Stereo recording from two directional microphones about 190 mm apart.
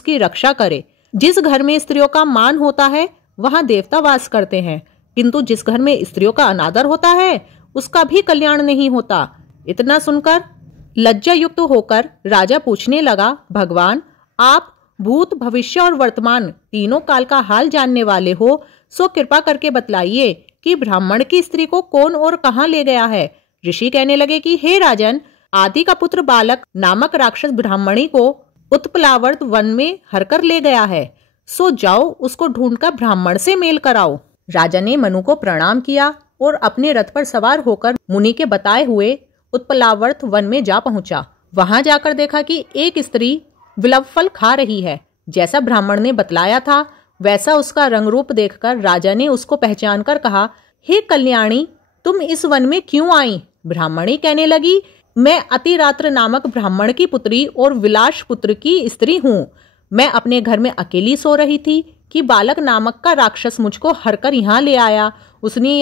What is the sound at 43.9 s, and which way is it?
Speech, 25° left (ahead or behind).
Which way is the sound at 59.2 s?
15° left (ahead or behind).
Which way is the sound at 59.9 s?
25° left (ahead or behind).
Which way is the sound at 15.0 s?
30° left (ahead or behind).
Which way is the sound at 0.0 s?
30° left (ahead or behind).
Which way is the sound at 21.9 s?
30° left (ahead or behind).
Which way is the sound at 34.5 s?
20° left (ahead or behind).